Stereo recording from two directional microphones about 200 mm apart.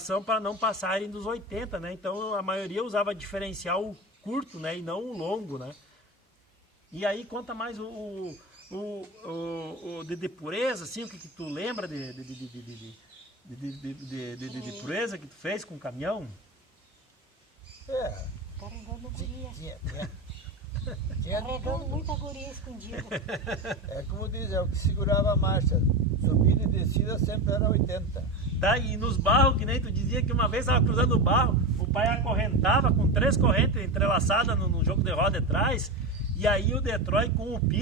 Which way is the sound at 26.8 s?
15° left (ahead or behind).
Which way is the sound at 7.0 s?
5° left (ahead or behind).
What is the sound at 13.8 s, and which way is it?
Speech, 5° left (ahead or behind).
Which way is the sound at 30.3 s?
5° left (ahead or behind).